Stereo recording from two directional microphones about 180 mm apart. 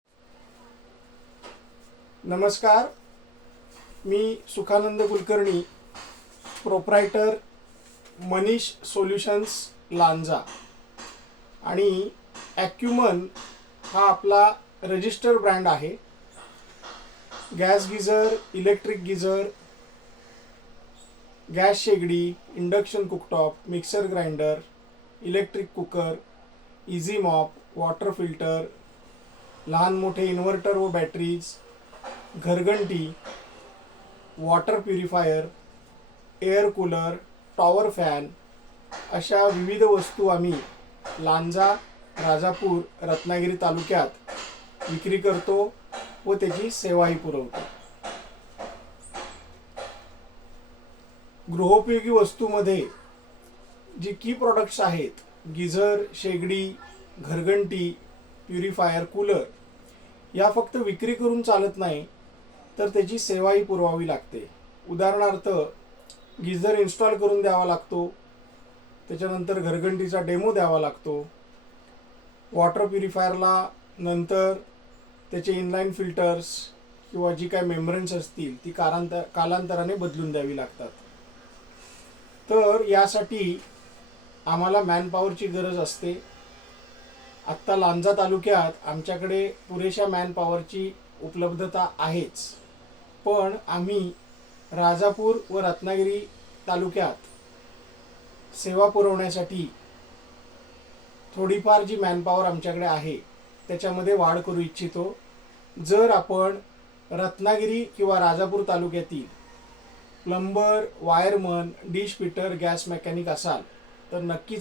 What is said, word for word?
नमस्कार, मी Sukhanand Kulkarni, proprietor Manish solutions Lanja आणि ॲक्युमन हा आपला रजिस्टर ब्रँड आहे. Gas geyser, electric geyser, gas शेगडी, induction cooktop, mixer grinder, electric cooker, easy मॉप, वॉटर फिल्टर, लहान मोठे इन्व्हर्टर व batteries, घरघंटी, water purifier, air cooler, tower fan अशा विविध वस्तू आम्ही लांजा, राजापूर, रत्नागिरी तालुक्यात विक्री करतो व त्याची सेवाही पुरवतो. गृहोपयोगी वस्तूमध्ये जी की प्रॉडक्ट्स आहेत, गिझर, शेगडी, घरघंटी, प्युरिफायर, कूलर, या फक्त विक्री करून चालत नाही तर त्याची सेवाही पुरवावी लागते. उदाहरणार्थ गिझर इन्स्टॉल करून द्यावा लागतो, त्याच्यानंतर घरघंटीचा डेमो द्यावा लागतो, वॉटर प्युरिफायरला नंतर त्याचे इनलाईन फिल्टर्स किंवा जी काय मेम्ब्रेन्स असतील ती कालांतर कालांतराने बदलून द्यावी लागतात. तर यासाठी आम्हाला मॅनपॉवरची गरज असते. आत्ता लांजा तालुक्यात आमच्याकडे पुरेशा मॅनपॉवरची उपलब्धता आहेच, पण आम्ही राजापूर व रत्नागिरी तालुक्यात सेवा पुरवण्यासाठी थोडीफार जी मॅनपॉवर आमच्याकडे आहे त्याच्यामध्ये वाढ करू इच्छितो. जर आपण रत्नागिरी किंवा राजापूर तालुक्यातील plumber, wireman, dish fitter, gas mechanic असाल तर नक्कीच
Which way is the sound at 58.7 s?
45° left (ahead or behind).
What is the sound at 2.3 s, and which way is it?
Speech, 50° left (ahead or behind).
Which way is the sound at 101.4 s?
45° left (ahead or behind).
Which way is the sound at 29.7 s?
50° left (ahead or behind).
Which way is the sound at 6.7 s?
40° left (ahead or behind).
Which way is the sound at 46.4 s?
40° left (ahead or behind).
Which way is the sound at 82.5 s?
40° left (ahead or behind).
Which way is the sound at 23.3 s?
50° left (ahead or behind).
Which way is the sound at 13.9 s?
45° left (ahead or behind).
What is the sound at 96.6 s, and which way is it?
Speech, 45° left (ahead or behind).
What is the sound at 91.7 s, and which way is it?
Speech, 45° left (ahead or behind).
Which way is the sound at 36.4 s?
40° left (ahead or behind).